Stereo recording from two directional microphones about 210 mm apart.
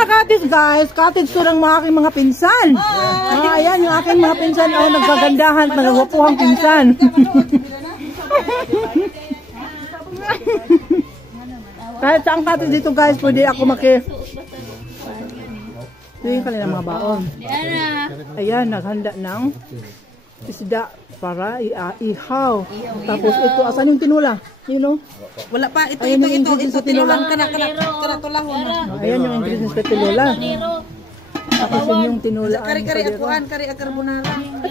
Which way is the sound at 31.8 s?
15° left (ahead or behind).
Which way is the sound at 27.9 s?
25° left (ahead or behind).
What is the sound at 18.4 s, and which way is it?
Speech, 10° left (ahead or behind).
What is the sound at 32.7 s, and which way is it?
Speech, 55° left (ahead or behind).